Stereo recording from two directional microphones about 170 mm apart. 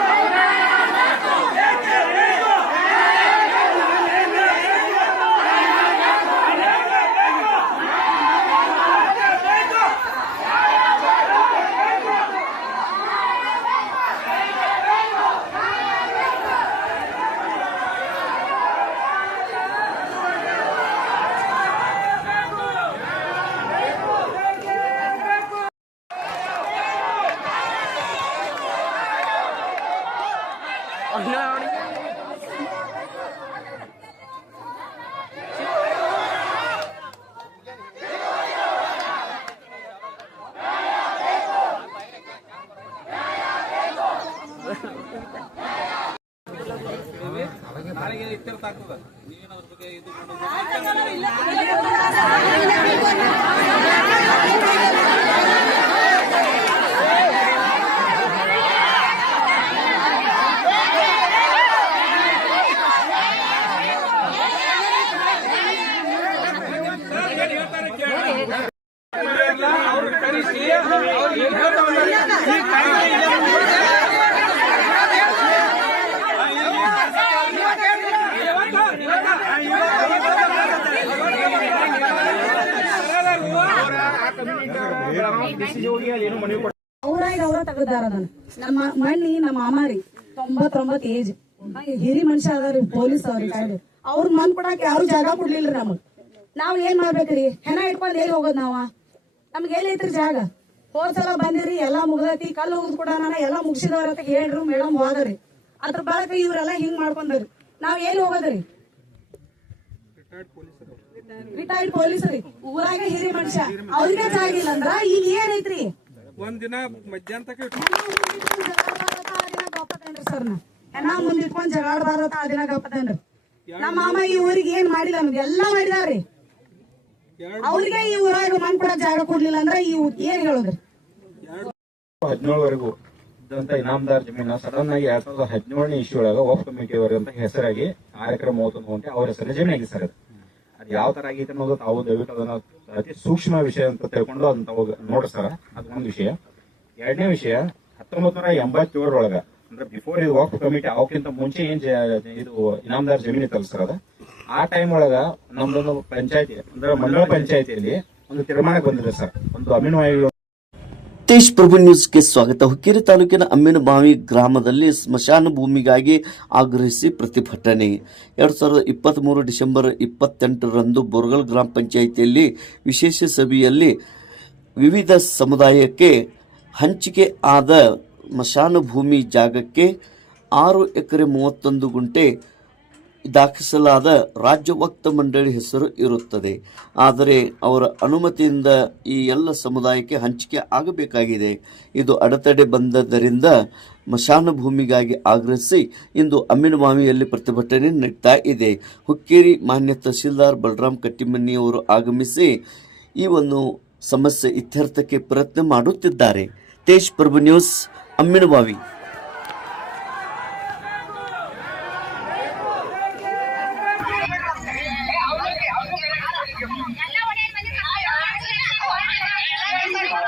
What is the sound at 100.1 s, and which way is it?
A man's voice, 15° right (ahead or behind).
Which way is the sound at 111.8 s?
40° right (ahead or behind).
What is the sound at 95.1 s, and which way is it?
A man's voice, 15° right (ahead or behind).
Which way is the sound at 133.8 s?
5° left (ahead or behind).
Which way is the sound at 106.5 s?
Centre (ahead or behind).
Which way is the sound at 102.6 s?
10° left (ahead or behind).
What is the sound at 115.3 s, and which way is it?
Speech, 30° right (ahead or behind).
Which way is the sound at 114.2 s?
10° right (ahead or behind).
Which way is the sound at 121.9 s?
15° right (ahead or behind).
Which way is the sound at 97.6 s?
15° left (ahead or behind).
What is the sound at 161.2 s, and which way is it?
A man's voice, 25° right (ahead or behind).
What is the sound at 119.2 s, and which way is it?
Clapping, 15° right (ahead or behind).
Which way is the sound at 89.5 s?
10° right (ahead or behind).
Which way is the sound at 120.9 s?
10° left (ahead or behind).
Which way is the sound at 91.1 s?
15° right (ahead or behind).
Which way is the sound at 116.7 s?
10° left (ahead or behind).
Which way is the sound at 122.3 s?
5° left (ahead or behind).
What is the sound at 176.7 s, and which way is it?
Speech, 30° right (ahead or behind).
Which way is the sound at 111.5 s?
25° right (ahead or behind).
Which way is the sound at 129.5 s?
15° right (ahead or behind).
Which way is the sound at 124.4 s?
15° right (ahead or behind).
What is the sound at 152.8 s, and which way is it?
A man's voice, 10° left (ahead or behind).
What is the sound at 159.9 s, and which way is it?
Speech, centre (ahead or behind).